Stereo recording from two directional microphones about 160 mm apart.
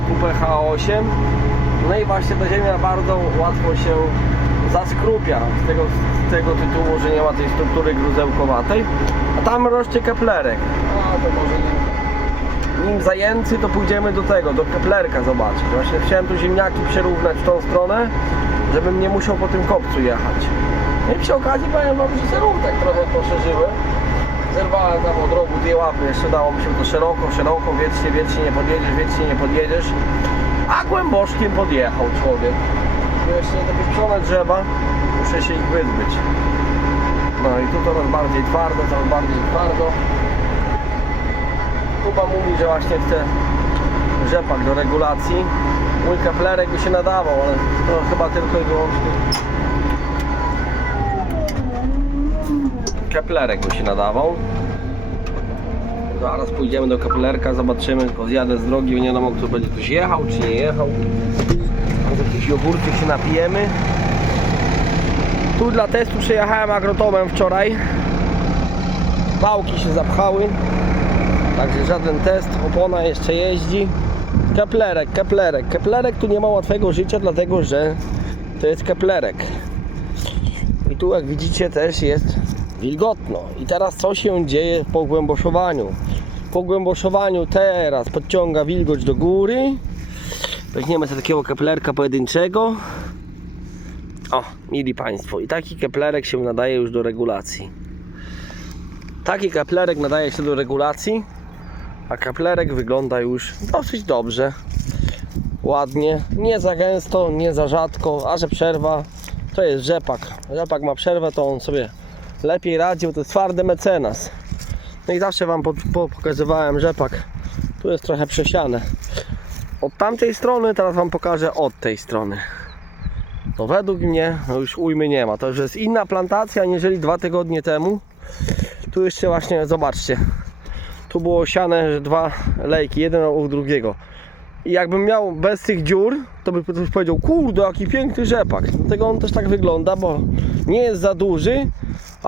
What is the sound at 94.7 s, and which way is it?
Speech, 10° left (ahead or behind).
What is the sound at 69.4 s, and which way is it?
Speech, 40° left (ahead or behind).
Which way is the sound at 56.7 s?
5° left (ahead or behind).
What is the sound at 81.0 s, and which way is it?
Speech, 30° left (ahead or behind).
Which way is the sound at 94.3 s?
25° left (ahead or behind).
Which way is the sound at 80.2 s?
40° left (ahead or behind).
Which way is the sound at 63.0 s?
15° left (ahead or behind).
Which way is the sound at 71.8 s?
25° left (ahead or behind).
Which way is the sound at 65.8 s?
10° left (ahead or behind).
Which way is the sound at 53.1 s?
5° left (ahead or behind).